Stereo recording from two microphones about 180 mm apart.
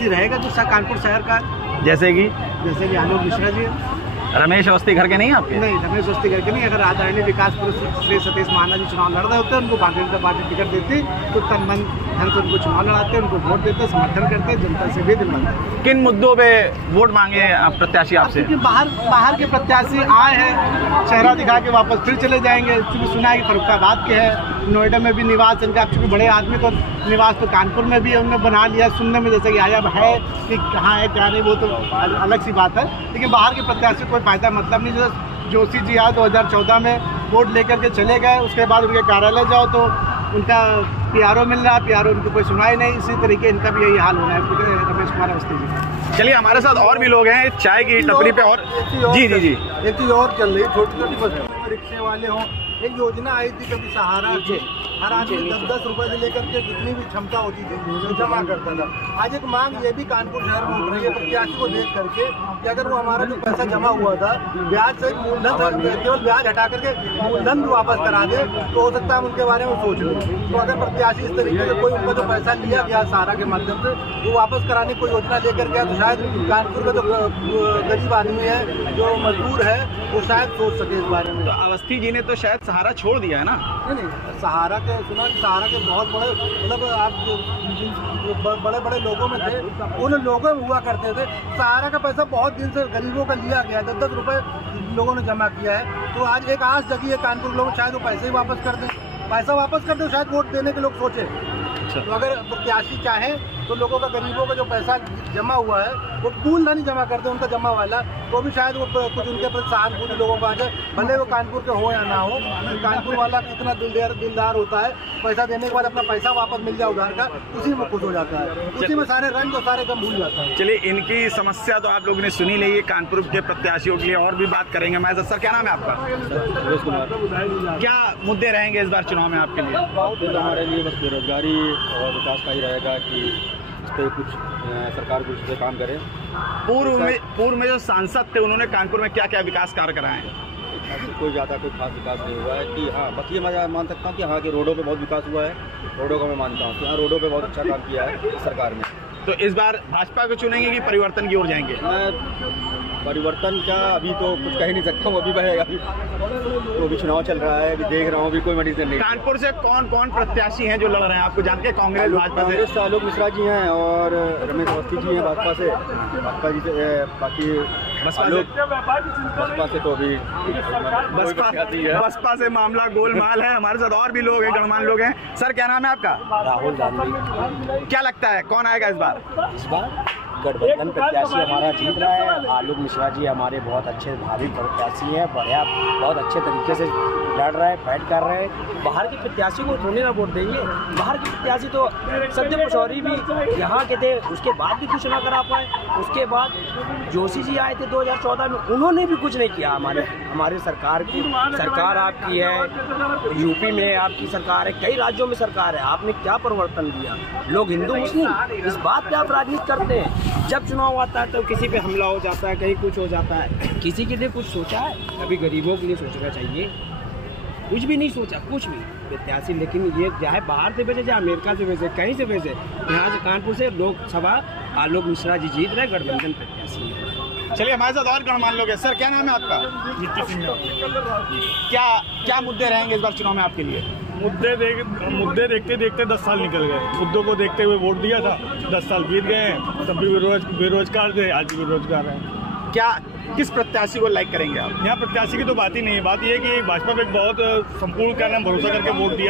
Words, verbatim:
रहेगा जो कानपुर शहर का, जैसे कि जैसे कि आलोक मिश्रा जी, रमेश अवस्थी घर के नहीं आपके? नहीं, रमेश अवस्थी घर के नहीं। अगर आदरणीय विकास पुरुष श्री सतीश महाना जी चुनाव लड़ रहे होते हैं, उनको भारतीय जनता पार्टी टिकट देती तो तन मन धन से उनको चुनाव लड़ाते, उनको वोट देते, समर्थन करते, जनता से भी दिलवाते। किन मुद्दों पे वोट मांगे आप प्रत्याशी आपसे? बाहर बाहर के प्रत्याशी आए हैं, चेहरा दिखा के वापस फिर चले जाएंगे। क्योंकि सुना है कि फरुखाबाद के है, नोएडा में भी निवास इनका, चूँकि बड़े आदमी तो निवास तो कानपुर में भी उन्होंने बना लिया। सुनने में जैसे कि आया है कि कहाँ है क्या नहीं, वो तो अलग सी बात है। लेकिन बाहर के प्रत्याशी कोई फायदा मतलब नहीं। जैसे जोशी जी आए दो हज़ार चौदह में, वोट लेकर के चले गए, उसके बाद उनके कार्यालय जाओ तो उनका पीआरओ मिल रहा, पीआरओ उनको कोई सुनाई नहीं। इसी तरीके इनका भी यही हाल होना है रमेश कुमार अवस्थी जी। चलिए हमारे साथ और भी लोग हैं चाय की टपरी पे। और जी जी जी एक चीज़ और चल रही, छोटी छोटी रिक्शे वाले हों, एक योजना आई थी कभी सहारा की, हर आदमी दस दस रुपये से लेकर के जितनी भी क्षमता होती थी जमा करता था। आज एक मांग ये भी कानपुर शहर में उठ रही है प्रत्याशी को देख करके कि अगर वो हमारा जो पैसा जमा हुआ था ब्याज से मूलधन केवल ब्याज हटा करके मूलधन भी वापस करा दे तो हो सकता है हम उनके बारे में सोच लें। तो अगर प्रत्याशी इस तरीके से कोई उनका जो पैसा लिया गया सहारा के माध्यम से वो वापस कराने की कोई योजना लेकर गया तो शायद कानपुर का जो गरीब आदमी है, जो मजदूर है, वो शायद सोच सके इस बारे में। तो अवस्थी जी ने तो शायद सहारा छोड़ दिया है ना? नहीं नहीं, सहारा के सुना सहारा के बहुत बड़े मतलब आप जो बड़े बड़े लोगों में थे उन लोगों में हुआ करते थे। सहारा का पैसा बहुत दिन से गरीबों का लिया गया, दस दस रुपये लोगों ने जमा किया है। तो आज एक आस जगी है कानपुर लोग, शायद वो पैसे ही वापस कर दें, पैसा वापस कर दे शायद वोट देने के लोग सोचे। तो अगर प्रत्याशी चाहें तो लोगों का, गरीबों का जो पैसा जमा हुआ है वो मूलधन ही जमा कर दे उनका जमा वाला, तो भी शायद वो कुछ उनके प्रति सहानुभूति लोगों को आ जाए, भले वो कानपुर के हो या ना हो। कानपुर वाला कितना दिलदार दिलदार होता है, पैसा देने के बाद अपना पैसा वापस मिल जाए उधार का, उसी में खुश हो जाता है, उसी में सारे रंग और सारे गम भूल जाता है। चलिए इनकी समस्या तो आप लोगों ने सुनी ली है, कानपुर के प्रत्याशियों के लिए और भी बात करेंगे। मैं सर क्या नाम है आपका? रमेश कुमार। क्या मुद्दे रहेंगे इस बार चुनाव में आपके लिए? हमारे लिए बस बेरोजगारी और विकास का ही रहेगा कि इस पर कुछ सरकार कुछ से काम करे। पूर्व में पूर्व में जो सांसद थे उन्होंने कानपुर में क्या क्या विकास कार्य कराए हैं? कोई ज़्यादा कोई खास विकास नहीं हुआ है कि हाँ, बस ये मैं मान सकता हूँ कि हाँ कि रोडों पे बहुत विकास हुआ है। रोडों का मैं मानता हूँ कि हाँ रोडों पे बहुत अच्छा काम किया है सरकार ने। तो इस बार भाजपा को चुनेंगे कि परिवर्तन की ओर जाएंगे? मैं परिवर्तन क्या अभी तो कुछ कह नहीं सकता हूँ, अभी बहेगा, अभी तो अभी चुनाव चल रहा है, अभी देख रहा हूँ, अभी कोई डिसीजन नहीं। कानपुर से कौन कौन प्रत्याशी हैं जो लड़ रहे हैं आपको जान के? कांग्रेस भाजपा से आलोक मिश्रा जी हैं और रमेश अवस्थी जी हैं भाजपा से, भाजपा जी से, बाकी बसपा से तो अभी बसपा से मामला गोलमाल है। हमारे साथ और भी लोग हैं, गणमान्य लोग हैं। सर क्या नाम है आपका? राहुल गांधी। क्या लगता है कौन आएगा इस बार? इस बार गठबंधन प्रत्याशी हमारा जीत रहा है। आलोक मिश्रा जी हमारे बहुत अच्छे भावी प्रत्याशी हैं, बढ़िया बहुत अच्छे तरीके से लड़ रहे हैं, फाइट कर रहे हैं। बाहर के प्रत्याशी को थोड़ी ना वोट देंगे, बाहर के प्रत्याशी तो सत्य पचौरी भी यहाँ के थे, उसके बाद भी कुछ ना करा पाए। उसके बाद जोशी जी आए थे दो हज़ार चौदह में, उन्होंने भी कुछ नहीं किया। हमारे हमारी सरकार की सरकार आपकी है, यूपी में आपकी सरकार है, कई राज्यों में सरकार है, आपने क्या परिवर्तन दिया? लोग हिंदू मुस्लिम इस बात पर आप राजनीति करते हैं। जब चुनाव आता है तो किसी पे हमला हो जाता है, कहीं कुछ हो जाता है। किसी के लिए कुछ सोचा है? अभी गरीबों के लिए सोचना चाहिए, कुछ भी नहीं सोचा, कुछ भी प्रत्याशी। लेकिन ये चाहे बाहर से भेजे, चाहे अमेरिका से भेजे, कहीं से भेजे, यहाँ से कानपुर से लोकसभा आलोक मिश्रा जी जीत रहे, गठबंधन प्रत्याशी। चलिए हमारे साथ और गणमान्य लोग हैं। सर क्या नाम है आपका? क्या क्या मुद्दे रहेंगे इस बार चुनाव में आपके लिए? मुद्दे देख मुद्दे देखते देखते दस साल निकल गए, मुद्दों को देखते हुए वोट दिया था, दस साल बीत गए हैं, तब भी बेरोज बेरोजगार थे, आज भी बेरोजगार हैं। क्या किस प्रत्याशी को लाइक करेंगे आप? यहाँ प्रत्याशी की तो बात ही नहीं है, बात यह है कि भाजपा पे बहुत संपूर्ण कारण भरोसा करके वोट दिया।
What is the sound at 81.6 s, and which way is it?
Speech, 50° right (ahead or behind).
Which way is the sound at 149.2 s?
55° right (ahead or behind).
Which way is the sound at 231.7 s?
35° right (ahead or behind).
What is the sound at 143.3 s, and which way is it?
A man's voice, 30° right (ahead or behind).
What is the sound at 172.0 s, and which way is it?
A man's voice, 65° right (ahead or behind).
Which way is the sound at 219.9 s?
60° right (ahead or behind).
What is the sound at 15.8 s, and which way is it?
A man's voice, 65° right (ahead or behind).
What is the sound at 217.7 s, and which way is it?
Speech, 60° right (ahead or behind).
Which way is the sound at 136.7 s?
55° right (ahead or behind).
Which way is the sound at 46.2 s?
65° right (ahead or behind).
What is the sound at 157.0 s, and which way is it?
A man's voice, 25° right (ahead or behind).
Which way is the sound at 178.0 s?
80° right.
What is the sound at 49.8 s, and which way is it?
A man's voice, 20° right (ahead or behind).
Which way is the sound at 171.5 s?
25° right (ahead or behind).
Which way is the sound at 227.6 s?
40° right (ahead or behind).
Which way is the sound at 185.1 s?
15° right (ahead or behind).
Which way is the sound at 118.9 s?
20° right (ahead or behind).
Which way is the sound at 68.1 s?
15° right (ahead or behind).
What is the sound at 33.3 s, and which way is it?
Speech, 45° right (ahead or behind).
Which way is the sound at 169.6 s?
25° right (ahead or behind).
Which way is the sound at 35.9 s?
45° right (ahead or behind).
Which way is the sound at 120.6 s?
60° right (ahead or behind).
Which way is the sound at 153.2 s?
25° right (ahead or behind).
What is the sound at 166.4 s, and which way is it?
Speech, 20° right (ahead or behind).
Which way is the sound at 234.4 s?
65° right (ahead or behind).